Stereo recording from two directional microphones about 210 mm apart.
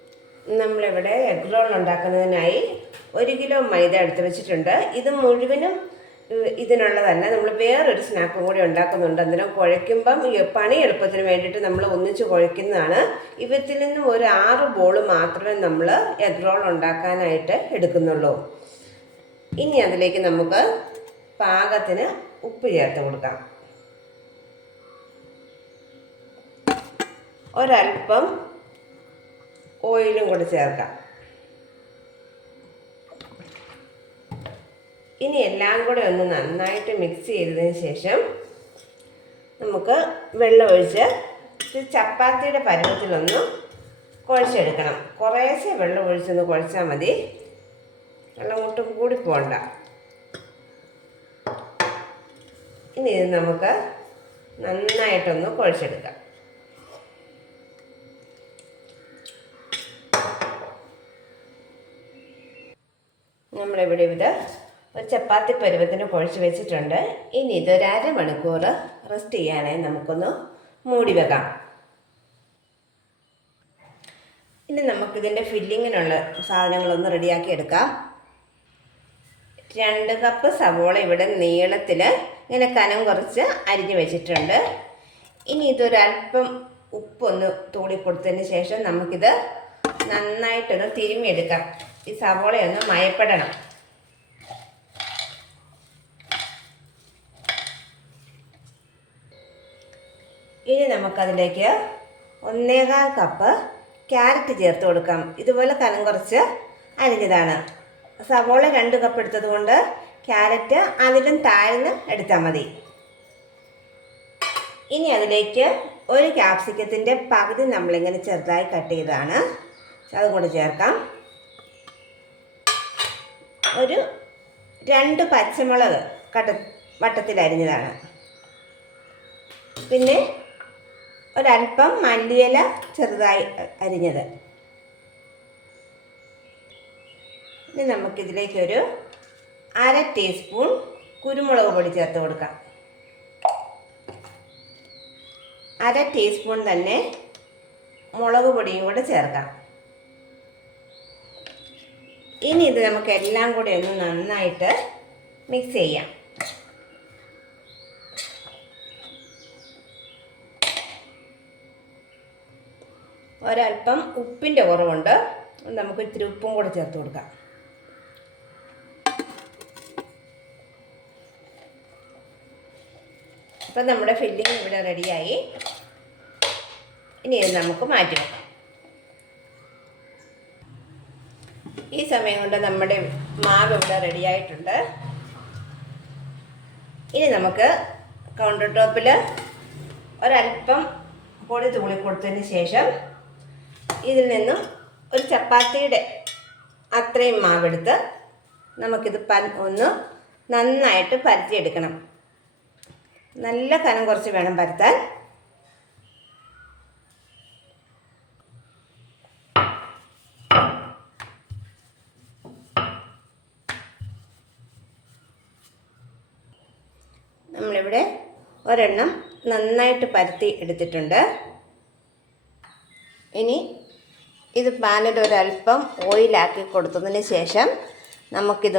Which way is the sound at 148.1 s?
60° right (ahead or behind).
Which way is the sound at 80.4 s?
45° right (ahead or behind).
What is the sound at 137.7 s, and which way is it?
A woman's voice, 45° right (ahead or behind).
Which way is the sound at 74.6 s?
40° right (ahead or behind).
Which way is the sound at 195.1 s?
30° right (ahead or behind).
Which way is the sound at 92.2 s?
35° right (ahead or behind).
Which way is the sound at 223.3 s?
20° left (ahead or behind).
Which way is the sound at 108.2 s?
45° right (ahead or behind).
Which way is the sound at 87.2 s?
45° right (ahead or behind).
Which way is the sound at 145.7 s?
50° right (ahead or behind).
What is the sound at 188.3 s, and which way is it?
A woman's voice, 40° right (ahead or behind).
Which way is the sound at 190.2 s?
45° right (ahead or behind).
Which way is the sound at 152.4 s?
60° right (ahead or behind).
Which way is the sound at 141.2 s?
45° right (ahead or behind).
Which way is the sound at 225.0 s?
15° left (ahead or behind).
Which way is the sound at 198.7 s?
40° right (ahead or behind).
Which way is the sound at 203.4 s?
40° right (ahead or behind).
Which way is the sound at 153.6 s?
45° right (ahead or behind).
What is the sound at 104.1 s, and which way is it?
A woman's voice, 45° right (ahead or behind).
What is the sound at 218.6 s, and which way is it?
A woman's voice, 35° right (ahead or behind).